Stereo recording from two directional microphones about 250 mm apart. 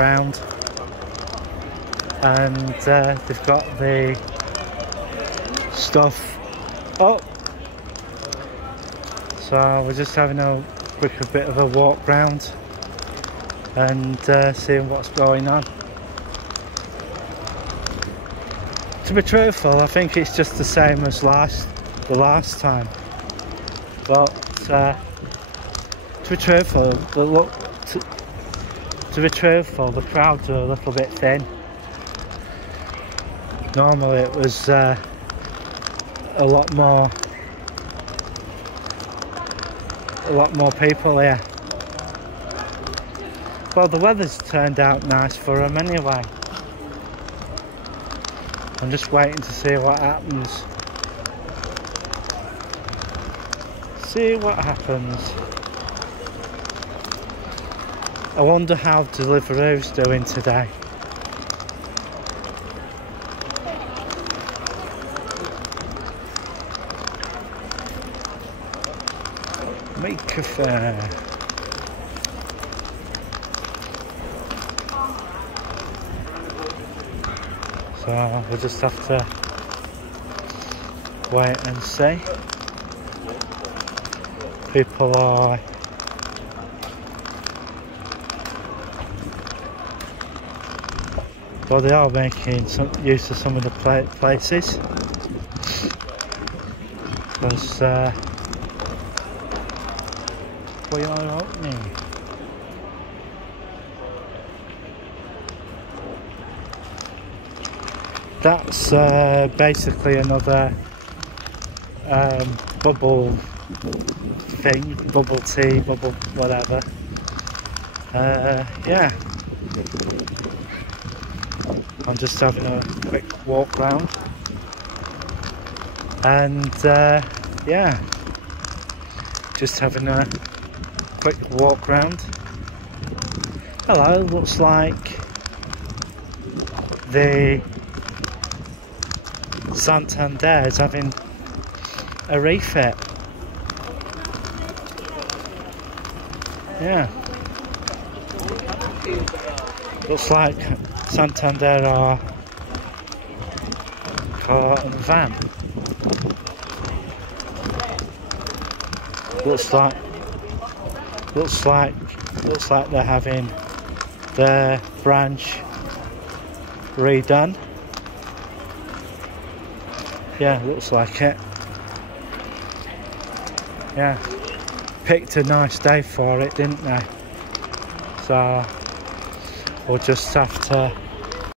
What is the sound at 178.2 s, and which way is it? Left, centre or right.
Speech, right.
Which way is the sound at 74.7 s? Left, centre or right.
Centre.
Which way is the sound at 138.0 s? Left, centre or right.
Centre.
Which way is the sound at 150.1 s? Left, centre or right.
Right.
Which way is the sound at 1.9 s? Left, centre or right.
Centre.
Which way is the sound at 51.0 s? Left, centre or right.
Centre.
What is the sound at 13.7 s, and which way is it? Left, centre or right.
Speech, right.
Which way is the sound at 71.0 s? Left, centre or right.
Centre.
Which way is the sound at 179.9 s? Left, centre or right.
Right.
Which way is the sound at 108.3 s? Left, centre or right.
Right.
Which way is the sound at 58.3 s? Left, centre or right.
Right.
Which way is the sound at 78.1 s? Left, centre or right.
Right.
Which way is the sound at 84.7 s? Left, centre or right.
Right.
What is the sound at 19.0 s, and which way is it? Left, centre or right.
Speech, right.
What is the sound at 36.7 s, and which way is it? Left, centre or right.
Speech, right.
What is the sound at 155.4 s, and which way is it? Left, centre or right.
Bicycle, centre.